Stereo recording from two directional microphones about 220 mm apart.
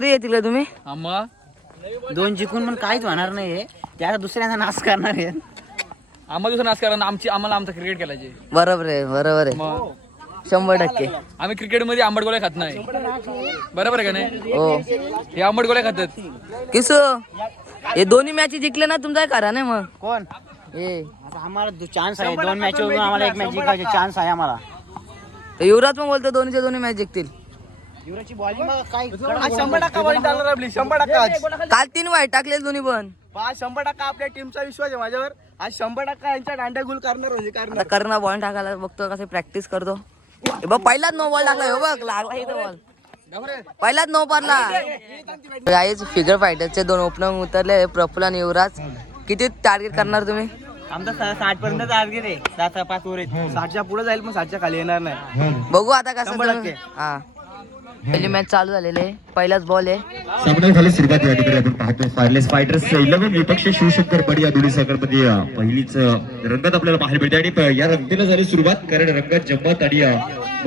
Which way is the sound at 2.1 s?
10° right (ahead or behind).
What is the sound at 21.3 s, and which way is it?
Speech, 40° right (ahead or behind).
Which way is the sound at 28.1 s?
40° right (ahead or behind).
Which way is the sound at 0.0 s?
10° right (ahead or behind).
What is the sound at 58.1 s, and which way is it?
A man's voice, 5° right (ahead or behind).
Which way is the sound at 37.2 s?
40° right (ahead or behind).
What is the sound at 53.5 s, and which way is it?
A man's voice, 10° right (ahead or behind).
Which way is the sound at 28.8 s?
20° right (ahead or behind).